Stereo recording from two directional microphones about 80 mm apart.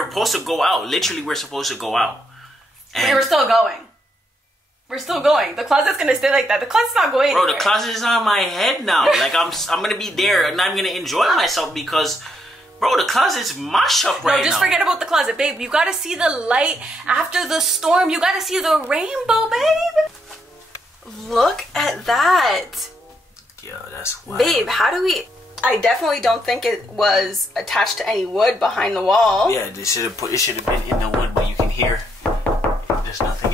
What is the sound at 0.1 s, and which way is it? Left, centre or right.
A woman's voice, centre.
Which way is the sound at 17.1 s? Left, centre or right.
Centre.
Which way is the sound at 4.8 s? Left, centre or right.
Centre.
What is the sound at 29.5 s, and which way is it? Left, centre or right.
Speech, left.